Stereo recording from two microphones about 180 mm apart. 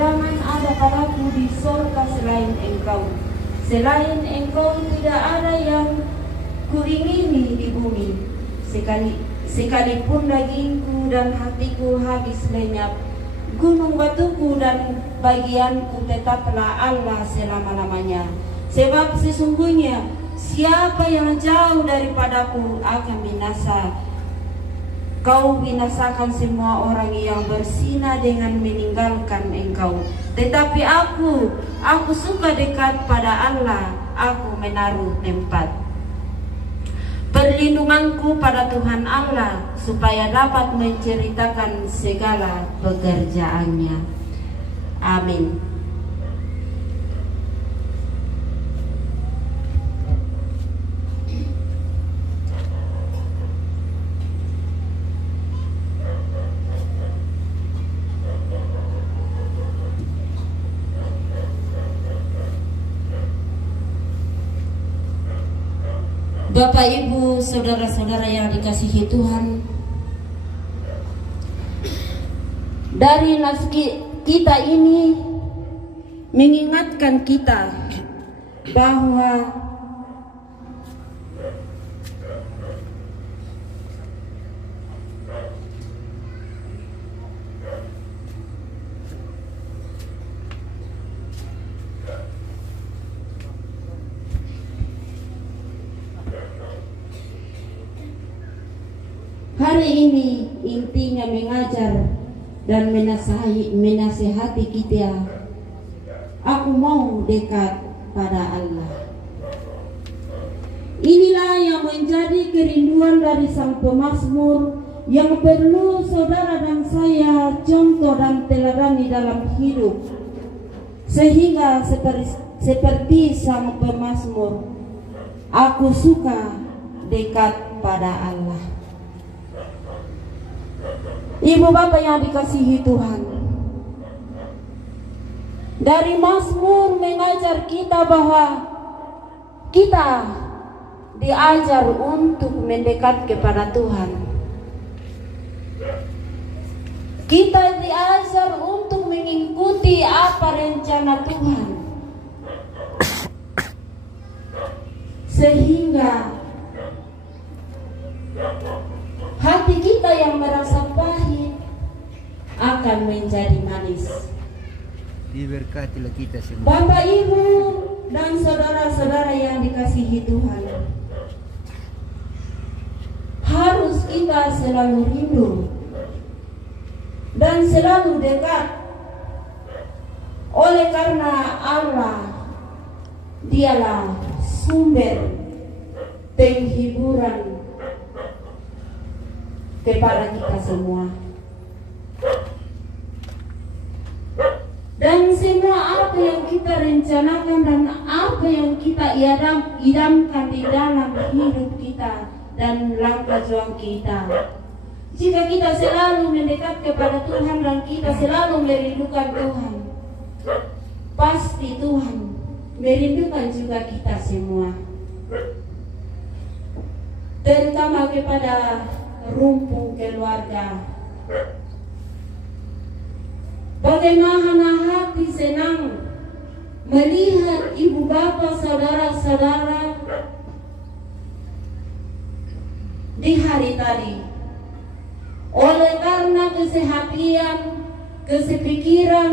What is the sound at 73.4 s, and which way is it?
A woman's voice, 25° left (ahead or behind).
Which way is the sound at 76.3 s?
50° left (ahead or behind).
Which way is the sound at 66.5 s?
45° left (ahead or behind).